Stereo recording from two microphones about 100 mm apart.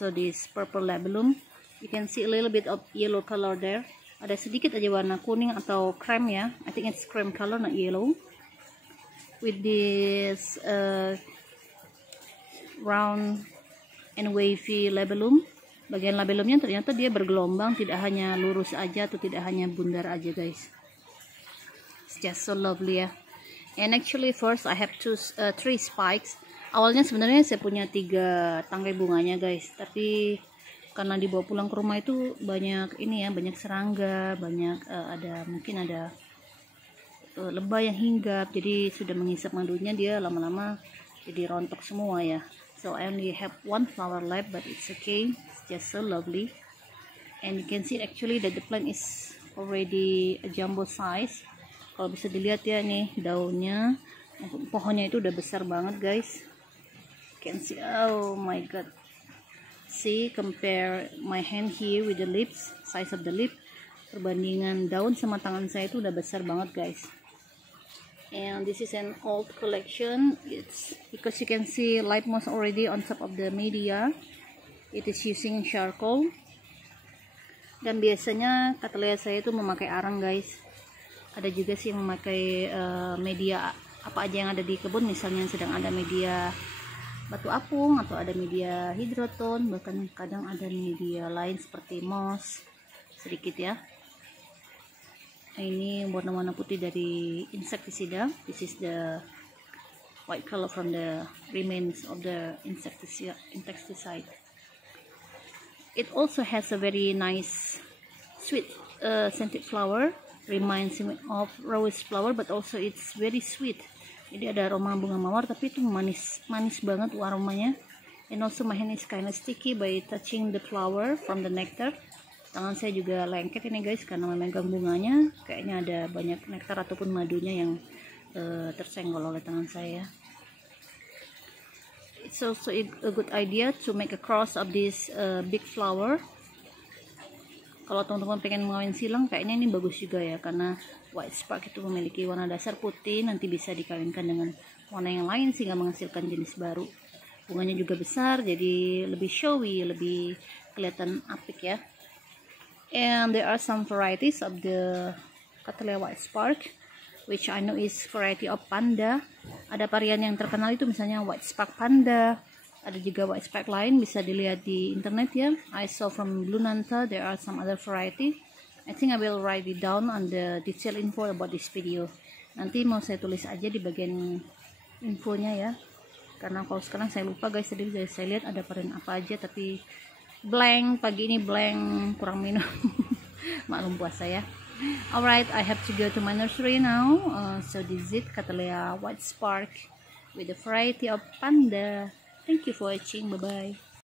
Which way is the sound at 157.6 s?
20° left (ahead or behind).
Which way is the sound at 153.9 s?
5° left (ahead or behind).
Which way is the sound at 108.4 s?
20° left (ahead or behind).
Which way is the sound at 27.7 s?
10° left (ahead or behind).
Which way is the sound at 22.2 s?
30° left (ahead or behind).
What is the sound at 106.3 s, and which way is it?
Speech, 15° left (ahead or behind).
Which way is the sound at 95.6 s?
10° left (ahead or behind).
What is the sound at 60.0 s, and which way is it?
Speech, 20° left (ahead or behind).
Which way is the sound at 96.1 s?
Centre (ahead or behind).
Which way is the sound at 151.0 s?
15° left (ahead or behind).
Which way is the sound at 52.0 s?
10° left (ahead or behind).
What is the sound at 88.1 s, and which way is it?
Speech, 5° left (ahead or behind).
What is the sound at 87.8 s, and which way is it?
Speech, 15° left (ahead or behind).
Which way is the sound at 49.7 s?
15° left (ahead or behind).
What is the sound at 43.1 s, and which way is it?
Speech, 15° left (ahead or behind).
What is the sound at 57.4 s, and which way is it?
Speech, 20° left (ahead or behind).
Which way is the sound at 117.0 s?
5° left (ahead or behind).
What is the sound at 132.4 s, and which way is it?
Speech, 20° left (ahead or behind).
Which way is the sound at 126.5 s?
5° left (ahead or behind).